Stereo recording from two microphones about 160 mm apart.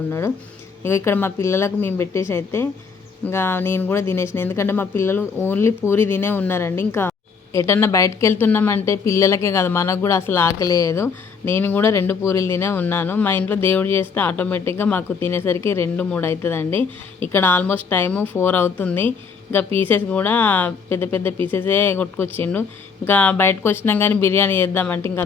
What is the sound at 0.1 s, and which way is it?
Speech, 15° left (ahead or behind).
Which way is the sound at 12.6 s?
10° left (ahead or behind).